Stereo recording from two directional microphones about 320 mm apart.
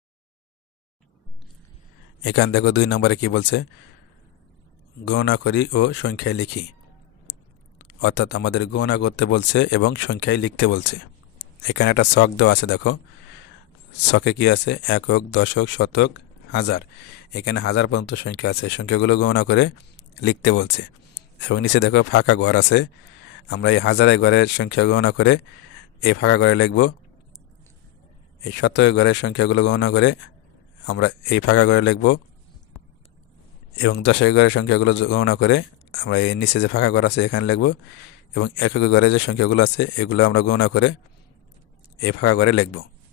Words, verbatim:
এখানে দেখো দুই নম্বরে কি বলছে, গণনা করি ও সংখ্যায় লিখি। অর্থাৎ আমাদের গণনা করতে বলছে এবং সংখ্যায় লিখতে বলছে। এখানে একটা ছক দেওয়া আছে, দেখো ছকে কি আছে, একক, দশক, শতক, হাজার। এখানে হাজার পর্যন্ত সংখ্যা আছে, সংখ্যাগুলো গণনা করে লিখতে বলছে। এবং নিচে দেখো ফাঁকা ঘর আছে, আমরা এই হাজারের ঘরের সংখ্যা গণনা করে এই ফাঁকা ঘরে লিখব। এই শতকের ঘরের সংখ্যাগুলো গণনা করে আমরা এই ফাঁকা ঘরে লিখব এবং দশকের ঘরের সংখ্যাগুলো গণনা করে আমরা এই নিচে যে ফাঁকা ঘর আছে এখানে লিখব এবং একক ঘরে যে সংখ্যাগুলো আছে এগুলো আমরা গণনা করে এই ফাঁকা ঘরে লিখব।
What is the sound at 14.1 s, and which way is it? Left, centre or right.
A man's voice, left.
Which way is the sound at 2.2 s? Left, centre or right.
Left.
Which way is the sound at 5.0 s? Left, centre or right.
Left.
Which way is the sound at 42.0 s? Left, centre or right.
Left.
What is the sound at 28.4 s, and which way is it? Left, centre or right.
A man's voice, left.